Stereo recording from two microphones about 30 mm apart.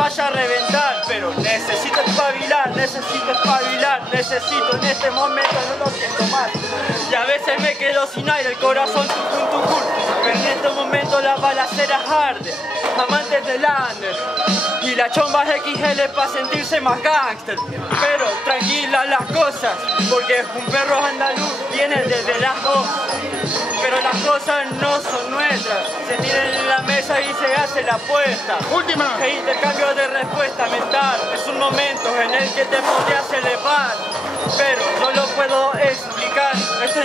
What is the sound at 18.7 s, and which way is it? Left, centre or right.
Music, centre.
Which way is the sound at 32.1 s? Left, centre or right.
Right.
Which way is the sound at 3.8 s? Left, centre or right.
Centre.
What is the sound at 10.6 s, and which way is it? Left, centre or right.
Speech, centre.